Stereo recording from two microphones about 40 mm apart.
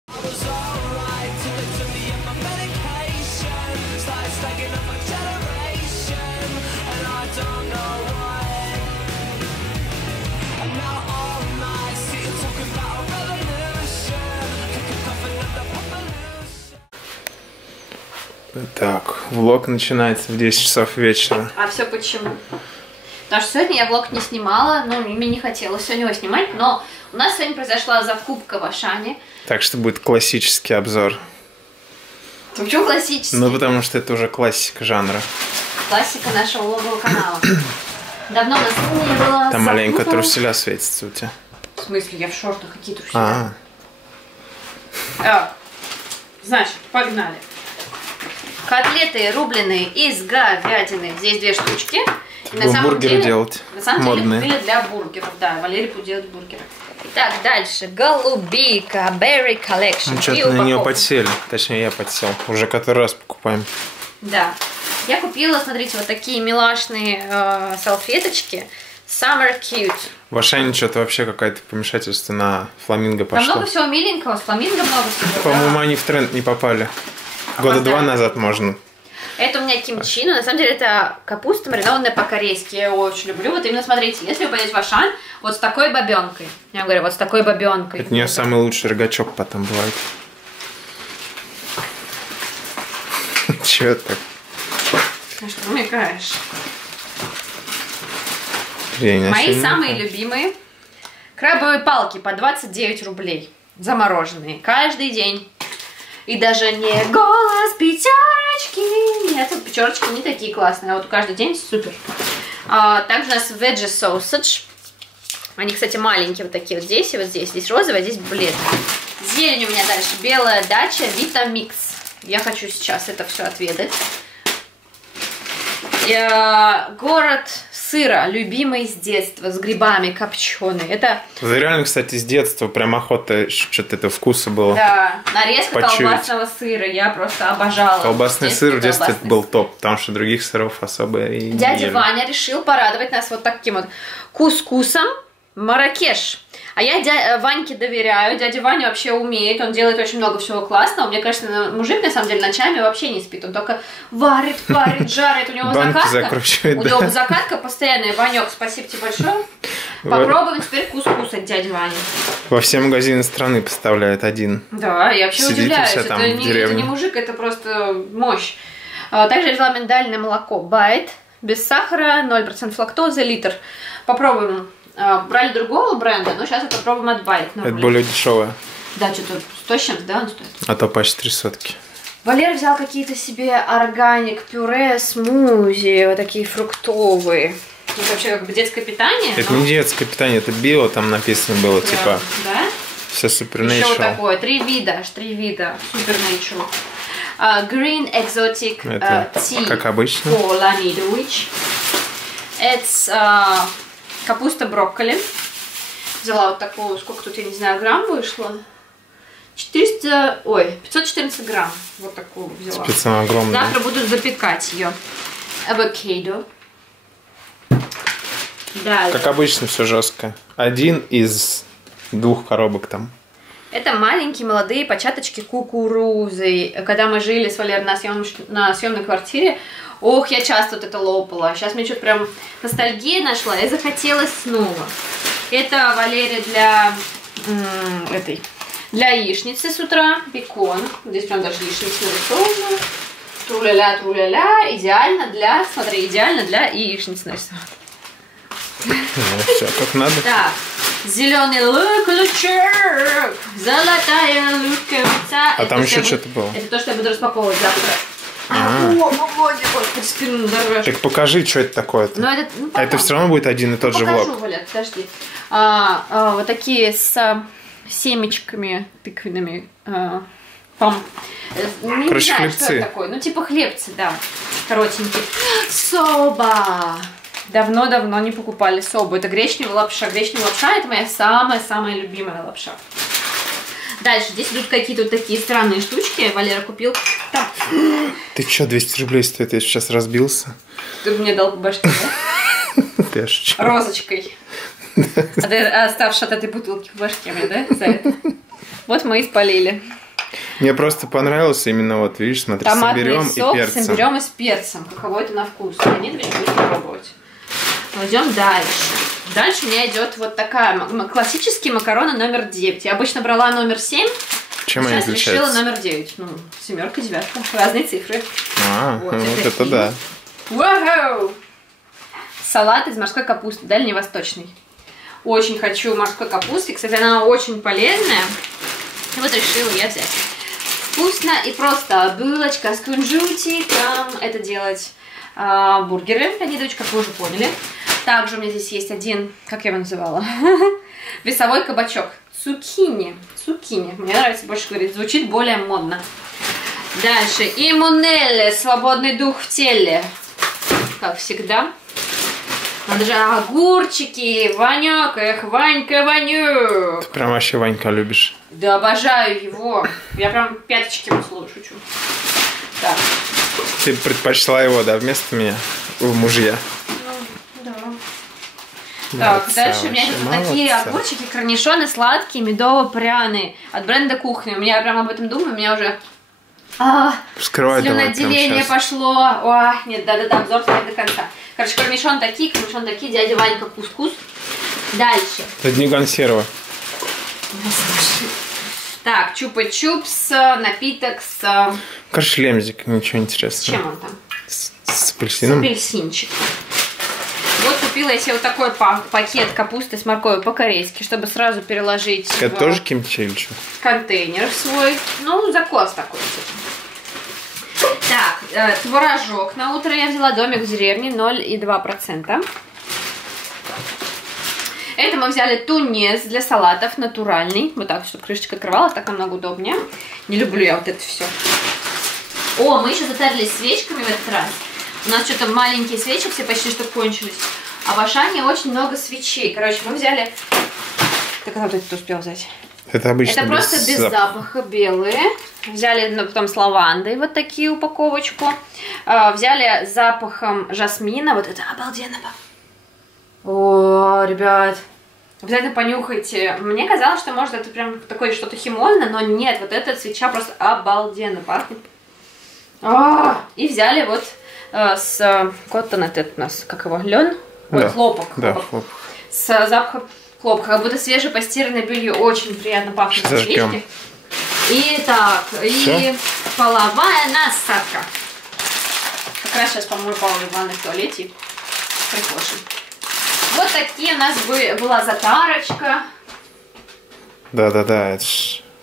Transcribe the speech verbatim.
I was alright till it took me on my medication. Started stacking up my generation, and I don't know why. And now all night sitting talking about a revolution, kicking coffin at the population. Так, влог начинается в десять часов вечера. А все почему? Потому что сегодня я влог не снимала, ну, мне не хотелось сегодня его снимать, но у нас сегодня произошла закупка в Ашане. Так что будет классический обзор. Почему классический? Ну, потому что это уже классика жанра. Классика нашего влогового канала. Давно у нас не было. Там маленько труселя светится у тебя. В смысле? Я в шортах, какие труселя? А, -а. а Значит, погнали. Котлеты рубленые из говядины. Здесь две штучки. На самом бургеры деле, делать. На самом модные. деле для бургеров, да. Валерий будет делать бургеры. Итак, дальше. Голубика Berry Collection. Ну, что-то на нее подсели. Точнее, я подсел. Уже который раз покупаем. Да. Я купила, смотрите, вот такие милашные э, салфеточки. Summer Cute. В Ашане что-то вообще какое-то помешательство на фламинго пошло. Там много всего миленького. С фламинго много всего. По-моему, да. Они в тренд не попали. Года а, два да. назад можно. Это у меня кимчи, но на самом деле это капуста, маринованная по-корейски. Я его очень люблю. Вот именно смотрите, если вы пойдете в Ашан, вот с такой бабенкой. Я говорю, вот с такой бабенкой. Это у нее самый лучший рогачок потом бывает. Чего так? Ну что намекаешь? Мои самые любимые крабовые палки по двадцать девять рублей. Замороженные. Каждый день. И даже не голос пятерочки. Нет, пятерочки не такие классные. А вот каждый день супер. А, также у нас veggie sausage. Они, кстати, маленькие вот такие вот здесь. И вот здесь. Здесь розовый, а здесь бледный. Зелень у меня дальше. Белая дача Vitamix. Я хочу сейчас это все отведать. И, город сыра. Любимый с детства. С грибами копченый. Это... это реально, кстати, с детства прям охота что-то это вкуса было. Да. Нарезка почуять. Колбасного сыра. Я просто обожала. Колбасный сыр в детстве был топ. Потому что других сыров особо и Дядя не Ваня решил порадовать нас вот таким вот кускусом Марракеш. А я дя... Ваньке доверяю. Дядя Ваня вообще умеет. Он делает очень много всего классного. Мне кажется, мужик, на самом деле, ночами вообще не спит. Он только варит, варит, жарит. У него закатка. У него закатка постоянная. Ванек, спасибо тебе большое. Попробуем теперь кускус от дяди Вани. Во все магазины страны поставляют один. Да, я вообще удивляюсь. Это не, это не мужик, это просто мощь. Также я взяла миндальное молоко. Байт. Без сахара, ноль процентов лактозы, литр. Попробуем. Брали другого бренда, но сейчас это попробуем от Байт. Это более дешевое. Да, что-то сто с чем-то, да, он стоит? А то почти три сотки. Валера взял какие-то себе органик, пюре, смузи, вот такие фруктовые. Это вообще как бы детское питание? Это но... не детское питание, это био, там написано было, да. Типа. Да? Все супер natural. Еще вот такое, три вида, аж три вида, супер natural. Uh, green exotic uh, tea. Как обычно. Это капуста брокколи. Взяла вот такую, сколько тут, я не знаю, грамм вышло. четыреста, ой, пятьсот четырнадцать грамм. Вот такую взяла. Специально огромная. Завтра буду запекать ее. Авокадо. Далее. Как обычно, все жестко. Один из двух коробок там. Это маленькие молодые початочки кукурузы. Когда мы жили с Валерой на, съем... на съемной квартире, ох, я часто вот это лопала. Сейчас мне что-то прям ностальгия нашла и захотелось снова. Это, Валерия, для этой, для яичницы с утра. Бекон. Здесь прям даже яичница нарисована. Тру-ля-ля, тру-ля-ля. Идеально для, смотри, идеально для яичницы нарисована. Ну все, как надо. Так, зеленый лук-лучок, золотая луковица. А там еще что-то было? Это то, что я буду распаковывать завтра. А, о, Володя, господи, спину дорожку. Так покажи, что это такое-то. Ну, это, ну, а это все равно будет один и тот ну, же покажу, влог. Валя, подожди. А, а, вот такие с семечками тыквенными. А, пам. Не Короче, знаю, хлебцы. Что это такое. Ну, типа хлебцы, да. Коротенькие. Соба. Давно-давно не покупали собу. Это гречневая лапша. Гречневая лапша – это моя самая-самая любимая лапша. Дальше, здесь идут какие-то вот такие странные штучки. Валера купил. Там... Ты что, двести рублей стоит? Я сейчас разбился. Ты бы мне дал по башке, да? Ты шучу. Розочкой. А ты оставшись от этой бутылки в башке мне, да? За это. Вот мы и спалили. Мне просто понравилось именно вот, видишь, смотри, томатный сок, и перцем. Соберем и с перцем. Каково это на вкус. Они будем пробовать. Пойдем дальше. Дальше у меня идет вот такая классические макароны номер девять. Я обычно брала номер семь. Чем они отличаются? Сейчас решила номер девять. Ну, семерка, девятка. Разные цифры. А, вот, вот это, это да. Вау! Салат из морской капусты, дальневосточный. Очень хочу морской капусты. Кстати, она очень полезная. И вот решила я взять. Вкусно и просто. Булочка с кунжутиком. Это делать а, бургеры. Леонидович, как вы уже поняли. Также у меня здесь есть один, как я его называла, весовой кабачок. Цукини. Цукини. Мне нравится больше говорить. Звучит более модно. Дальше. Иммунелле. Свободный дух в теле. Как всегда. Надо же огурчики. Ванек. Эх, Ванька, Ванюк. Ты прям вообще Ванька любишь. Да, обожаю его. Я прям пяточки ему слово шучу. Так. Ты предпочла его, да, вместо меня? В мужья. Так, молодца, дальше у меня вот такие огурчики, корнишоны сладкие, медово-пряные от бренда Кухня. У меня прям об этом думаю, у меня уже а, слюноотделение пошло. О, нет, да-да-да, обзор стоит до конца. Короче, корнишоны такие, корнишоны такие, дядя Ванька кускус. Дальше. Это не консерва. Так, чупа-чупс, напиток с... Короче, лемзик, ничего интересного. С чем он там? С, с апельсином. С апельсинчиком. Вот купила я себе вот такой пакет капусты с морковью по-корейски, чтобы сразу переложить это в тоже кимчи или что? Контейнер свой. Ну, закос такой. Так, э, творожок на утро я взяла, домик в деревне, ноль и два процента. Это мы взяли тунец для салатов, натуральный. Вот так, чтобы крышечка открывалась, так намного удобнее. Не люблю я вот это все. О, мы еще затарились свечками в этот раз. У нас что-то маленькие свечи все почти что кончились. А в Ашане очень много свечей. Короче, мы взяли... Так, а вот это ты успел взять? Это обычно Это просто без, без запаха, белые. Взяли ну, потом с лавандой вот такие упаковочку. А, взяли с запахом жасмина. Вот это обалденного. О, ребят. Обязательно понюхайте. Мне казалось, что может это прям такое что-то химозное, но нет. Вот эта свеча просто обалденно пахнет. А, и взяли вот... с коттон, это у нас, как его, лен? Ой, да, хлопок. Да, хлопок. хлопок. С запахом хлопка, как будто свежепостиранное белье. Очень приятно пахнет. Свечки. И так, Все? и половая насадка. Как раз сейчас помою Павлу в ванной в туалете. Прикольно. Вот такие у нас была затарочка. Да-да-да, это ж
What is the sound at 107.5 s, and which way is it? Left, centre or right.
Speech, centre.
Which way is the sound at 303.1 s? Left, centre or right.
Left.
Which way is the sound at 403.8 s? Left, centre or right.
Left.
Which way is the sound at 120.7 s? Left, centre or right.
Centre.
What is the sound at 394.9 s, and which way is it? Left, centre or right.
Chopping, centre.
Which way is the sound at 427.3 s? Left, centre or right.
Centre.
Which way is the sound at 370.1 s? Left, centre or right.
Centre.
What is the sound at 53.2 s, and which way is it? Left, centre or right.
Speech, centre.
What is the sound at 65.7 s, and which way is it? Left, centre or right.
A woman's voice, centre.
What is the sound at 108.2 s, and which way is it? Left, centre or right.
Child singing, centre.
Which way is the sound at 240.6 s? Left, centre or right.
Centre.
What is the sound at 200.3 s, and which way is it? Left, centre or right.
Speech, centre.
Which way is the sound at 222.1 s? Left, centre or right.
Left.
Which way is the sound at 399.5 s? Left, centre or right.
Left.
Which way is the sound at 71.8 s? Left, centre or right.
Centre.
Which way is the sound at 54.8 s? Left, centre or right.
Left.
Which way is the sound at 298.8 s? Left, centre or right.
Left.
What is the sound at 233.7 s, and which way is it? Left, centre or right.
Speech, centre.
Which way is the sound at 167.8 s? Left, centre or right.
Centre.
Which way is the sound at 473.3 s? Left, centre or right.
Centre.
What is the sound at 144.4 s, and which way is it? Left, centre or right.
Speech, left.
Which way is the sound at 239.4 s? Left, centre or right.
Left.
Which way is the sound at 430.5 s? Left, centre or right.
Centre.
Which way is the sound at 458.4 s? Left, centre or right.
Centre.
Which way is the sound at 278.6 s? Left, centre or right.
Centre.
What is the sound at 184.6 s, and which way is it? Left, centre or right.
A woman's voice, left.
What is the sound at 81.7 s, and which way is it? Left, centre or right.
Speech, left.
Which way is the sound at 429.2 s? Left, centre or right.
Centre.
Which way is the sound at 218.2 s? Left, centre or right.
Left.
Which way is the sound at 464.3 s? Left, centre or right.
Centre.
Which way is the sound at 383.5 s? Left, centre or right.
Left.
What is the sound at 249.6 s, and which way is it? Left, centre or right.
Speech, centre.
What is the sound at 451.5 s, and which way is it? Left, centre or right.
Speech, centre.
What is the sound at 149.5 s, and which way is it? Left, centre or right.
A woman's voice, centre.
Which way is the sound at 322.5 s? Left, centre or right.
Left.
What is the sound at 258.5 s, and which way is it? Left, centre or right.
Speech, centre.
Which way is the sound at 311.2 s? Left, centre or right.
Centre.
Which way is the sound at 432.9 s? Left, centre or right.
Centre.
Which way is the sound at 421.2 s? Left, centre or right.
Centre.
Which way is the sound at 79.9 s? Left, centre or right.
Left.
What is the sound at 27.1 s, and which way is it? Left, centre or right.
Speech, centre.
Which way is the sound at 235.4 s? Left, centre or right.
Centre.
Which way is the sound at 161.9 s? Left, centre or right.
Centre.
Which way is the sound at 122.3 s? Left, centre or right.
Centre.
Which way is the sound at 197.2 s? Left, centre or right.
Centre.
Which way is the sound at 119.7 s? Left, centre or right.
Centre.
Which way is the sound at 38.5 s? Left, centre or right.
Left.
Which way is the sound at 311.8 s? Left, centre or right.
Left.